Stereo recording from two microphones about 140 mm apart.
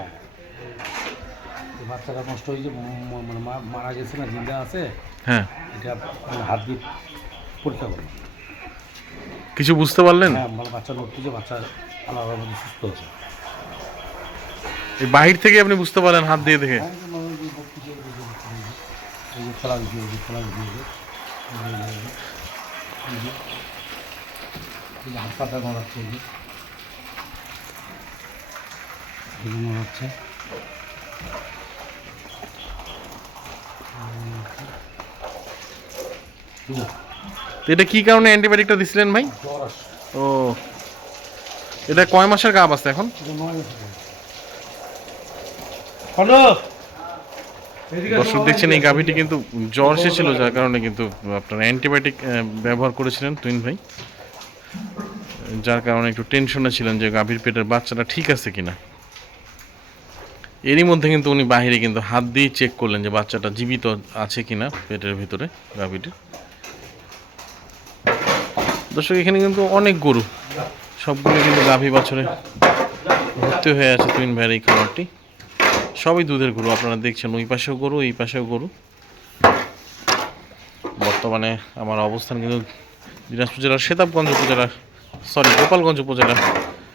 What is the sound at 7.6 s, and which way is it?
Speech, 25° left (ahead or behind).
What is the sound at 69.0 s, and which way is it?
Speech, centre (ahead or behind).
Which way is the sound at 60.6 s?
Centre (ahead or behind).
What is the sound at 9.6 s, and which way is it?
A man's voice, 5° left (ahead or behind).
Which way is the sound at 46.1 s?
55° left (ahead or behind).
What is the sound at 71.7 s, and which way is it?
Speech, centre (ahead or behind).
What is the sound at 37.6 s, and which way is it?
Speech, centre (ahead or behind).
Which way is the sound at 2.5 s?
25° left (ahead or behind).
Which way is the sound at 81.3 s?
5° left (ahead or behind).